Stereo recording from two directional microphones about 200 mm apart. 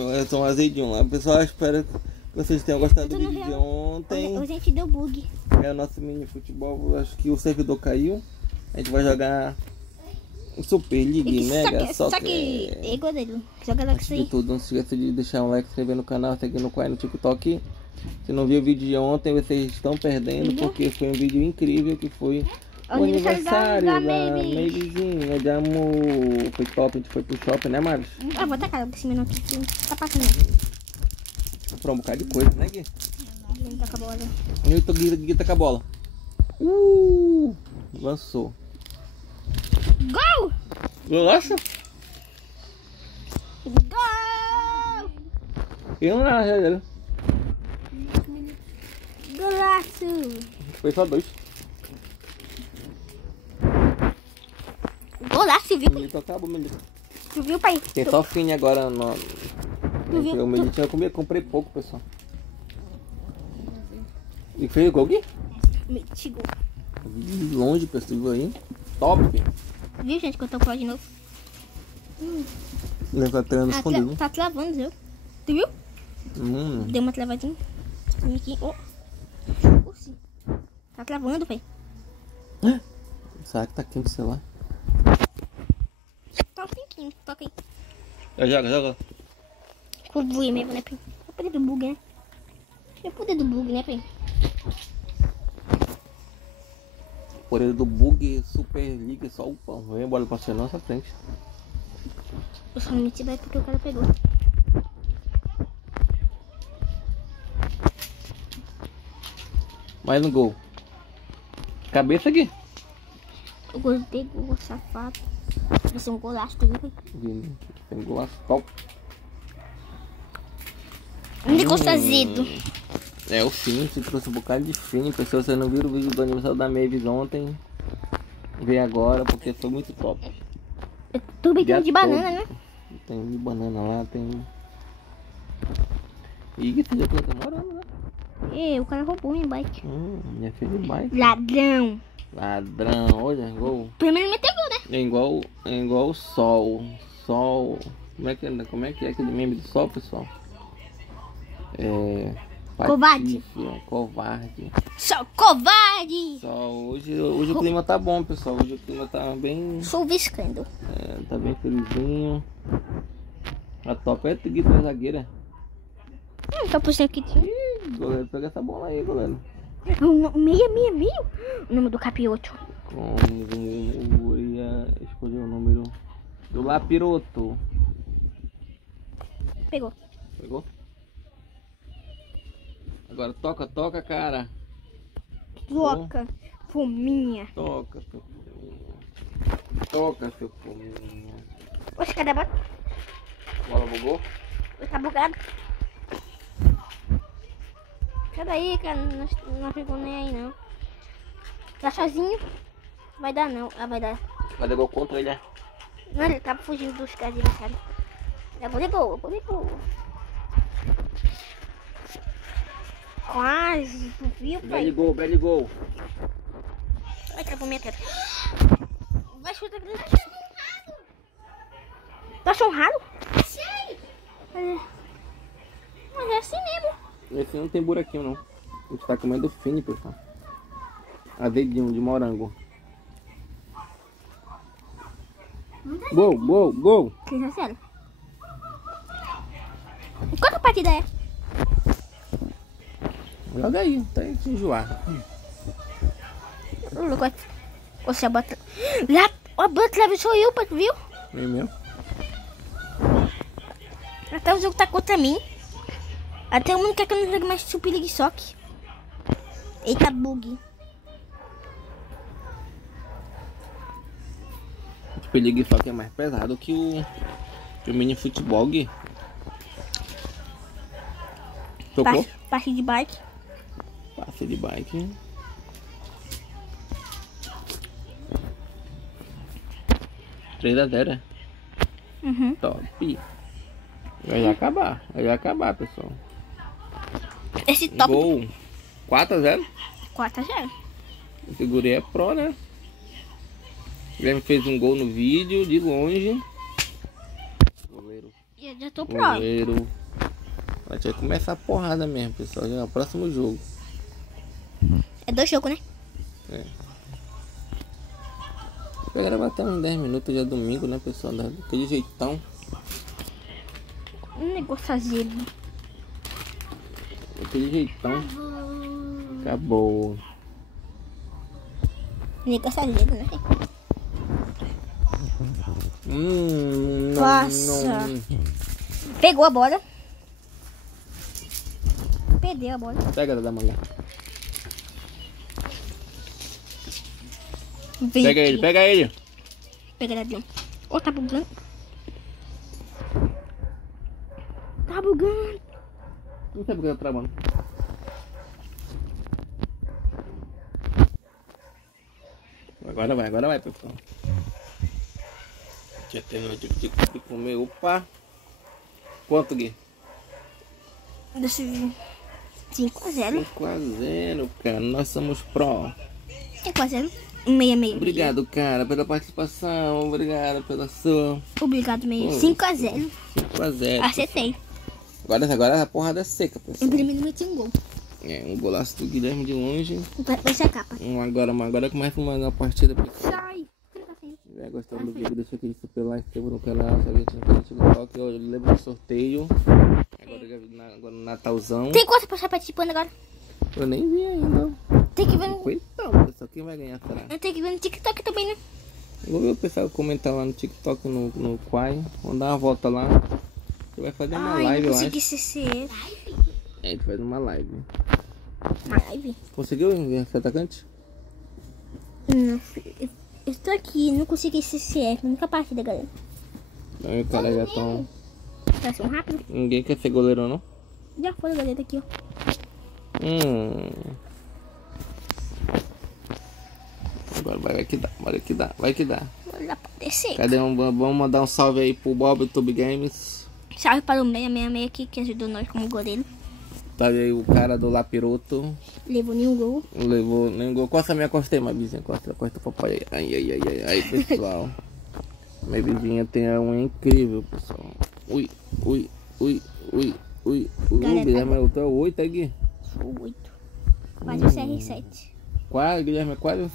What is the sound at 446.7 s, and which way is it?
Speech, 25° left (ahead or behind).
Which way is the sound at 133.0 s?
25° left (ahead or behind).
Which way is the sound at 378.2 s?
50° left (ahead or behind).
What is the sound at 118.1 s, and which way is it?
Speech, 25° left (ahead or behind).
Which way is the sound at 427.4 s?
30° left (ahead or behind).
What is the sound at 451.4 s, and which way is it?
Speech, 35° left (ahead or behind).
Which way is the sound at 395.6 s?
30° left (ahead or behind).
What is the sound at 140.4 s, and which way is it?
Speech, 30° left (ahead or behind).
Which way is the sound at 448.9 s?
30° left (ahead or behind).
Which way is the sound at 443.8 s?
45° left (ahead or behind).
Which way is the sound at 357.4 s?
35° left (ahead or behind).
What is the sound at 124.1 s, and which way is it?
Speech, 20° left (ahead or behind).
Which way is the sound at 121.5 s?
Centre (ahead or behind).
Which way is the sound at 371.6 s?
5° right (ahead or behind).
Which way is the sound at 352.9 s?
45° left (ahead or behind).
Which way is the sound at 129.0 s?
25° left (ahead or behind).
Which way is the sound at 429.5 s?
5° left (ahead or behind).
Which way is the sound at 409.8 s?
40° left (ahead or behind).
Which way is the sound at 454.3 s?
5° right (ahead or behind).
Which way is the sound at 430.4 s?
35° left (ahead or behind).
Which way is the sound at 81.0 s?
Centre (ahead or behind).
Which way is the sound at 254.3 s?
10° right (ahead or behind).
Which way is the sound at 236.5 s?
25° left (ahead or behind).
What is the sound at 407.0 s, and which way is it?
Speech, 45° left (ahead or behind).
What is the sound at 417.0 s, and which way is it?
Speech, 40° left (ahead or behind).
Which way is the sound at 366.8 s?
Centre (ahead or behind).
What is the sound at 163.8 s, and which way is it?
Speech, 30° left (ahead or behind).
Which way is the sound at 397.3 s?
Centre (ahead or behind).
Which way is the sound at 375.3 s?
25° left (ahead or behind).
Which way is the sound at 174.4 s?
30° left (ahead or behind).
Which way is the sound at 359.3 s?
30° left (ahead or behind).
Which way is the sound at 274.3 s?
30° left (ahead or behind).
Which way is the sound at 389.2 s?
30° left (ahead or behind).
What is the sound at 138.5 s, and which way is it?
A child's voice, centre (ahead or behind).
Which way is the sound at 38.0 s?
25° left (ahead or behind).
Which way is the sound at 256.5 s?
Centre (ahead or behind).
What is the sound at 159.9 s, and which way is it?
Speech, 5° left (ahead or behind).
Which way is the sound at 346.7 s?
45° left (ahead or behind).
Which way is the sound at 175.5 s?
30° left (ahead or behind).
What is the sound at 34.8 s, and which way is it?
Speech, 40° left (ahead or behind).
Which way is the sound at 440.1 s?
30° left (ahead or behind).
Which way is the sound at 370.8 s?
30° left (ahead or behind).